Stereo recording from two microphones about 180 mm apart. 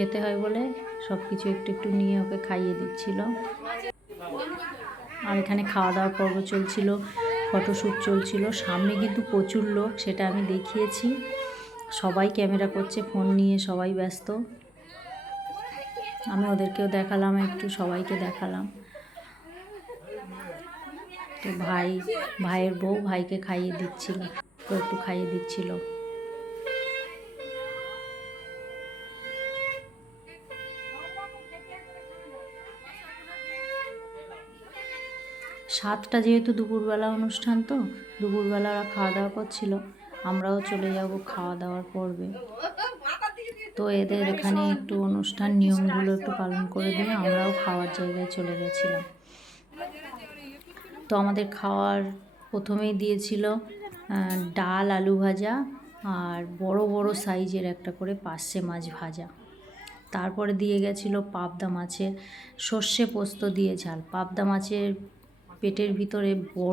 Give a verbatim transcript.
খেতে হয় বলে সব কিছু একটু একটু নিয়ে ওকে খাইয়ে দিচ্ছিল। আর এখানে খাওয়া দাওয়ার পর্ব চলছিল, ফটোশ্যুট চলছিল। সামনে কিন্তু প্রচুর লোক, সেটা আমি দেখিয়েছি। সবাই ক্যামেরা করছে, ফোন নিয়ে সবাই ব্যস্ত। আমি ওদেরকেও দেখালাম, একটু সবাইকে দেখালাম। তো ভাই ভাইয়ের বউ ভাইকে খাইয়ে দিচ্ছিল, তো একটু খাইয়ে দিচ্ছিল। সাতটা যেহেতু দুপুরবেলা অনুষ্ঠান, তো দুপুরবেলা ওরা খাওয়া দাওয়া করছিল, আমরাও চলে যাব খাওয়া দাওয়ার পর্বে। তো এদের এখানে একটু অনুষ্ঠান নিয়মগুলো একটু পালন করে দিয়ে আমরাও খাওয়ার জায়গায় চলে গেছিলাম। তো আমাদের খাওয়ার প্রথমেই দিয়েছিল ডাল, আলু ভাজা আর বড় বড় সাইজের একটা করে পার্শে মাছ ভাজা। তারপরে দিয়ে গেছিলো পাবদা মাছের সর্ষে পোস্ত দিয়ে ঝাল। পাবদা মাছের পেটের ভিতরে বড়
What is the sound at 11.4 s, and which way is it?
Cat, centre (ahead or behind).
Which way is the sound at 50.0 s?
Centre (ahead or behind).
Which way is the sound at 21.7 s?
5° right (ahead or behind).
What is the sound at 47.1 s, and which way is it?
A woman's voice, centre (ahead or behind).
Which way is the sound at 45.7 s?
20° left (ahead or behind).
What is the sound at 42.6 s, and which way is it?
Chuckle, 55° left (ahead or behind).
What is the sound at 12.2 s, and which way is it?
Speech, 5° right (ahead or behind).